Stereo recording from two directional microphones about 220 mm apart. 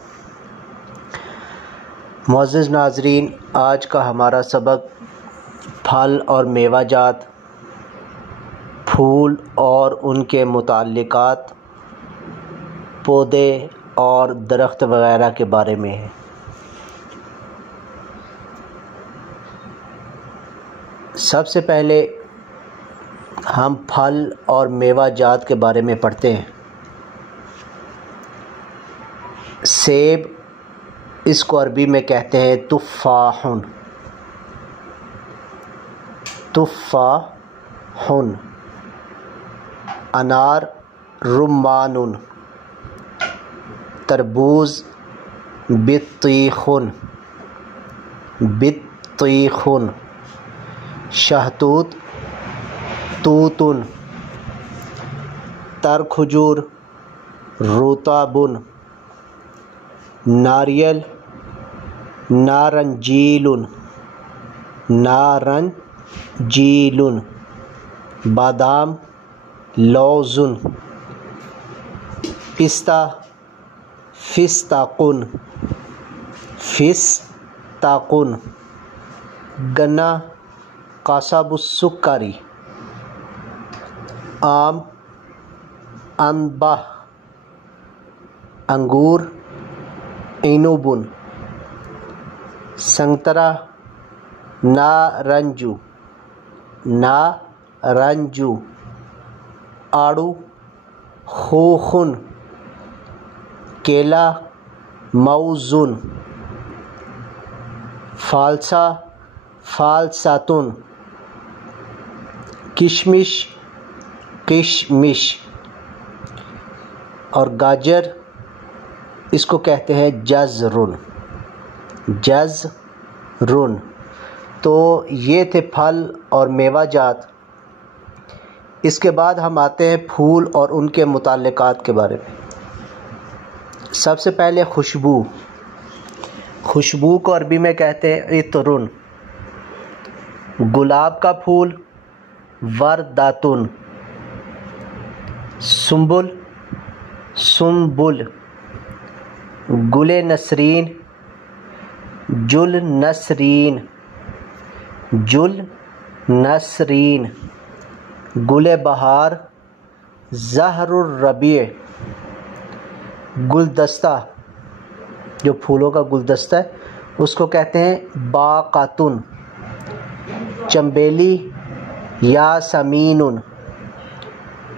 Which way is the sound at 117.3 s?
25° right (ahead or behind).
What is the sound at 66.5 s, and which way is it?
Speech, 30° right (ahead or behind).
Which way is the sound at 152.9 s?
20° right (ahead or behind).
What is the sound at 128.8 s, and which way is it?
Speech, 15° right (ahead or behind).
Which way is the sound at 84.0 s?
25° right (ahead or behind).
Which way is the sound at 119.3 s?
25° right (ahead or behind).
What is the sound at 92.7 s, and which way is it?
Speech, 25° right (ahead or behind).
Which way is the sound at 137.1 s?
15° right (ahead or behind).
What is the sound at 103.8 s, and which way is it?
Speech, 25° right (ahead or behind).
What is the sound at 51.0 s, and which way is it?
Speech, 20° right (ahead or behind).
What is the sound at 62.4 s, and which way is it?
Speech, 30° right (ahead or behind).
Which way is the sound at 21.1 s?
20° right (ahead or behind).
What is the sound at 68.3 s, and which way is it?
Speech, 30° right (ahead or behind).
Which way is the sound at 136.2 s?
40° right (ahead or behind).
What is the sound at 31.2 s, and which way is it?
Speech, 20° right (ahead or behind).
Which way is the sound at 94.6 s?
25° right (ahead or behind).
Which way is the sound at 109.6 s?
25° right (ahead or behind).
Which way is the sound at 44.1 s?
20° right (ahead or behind).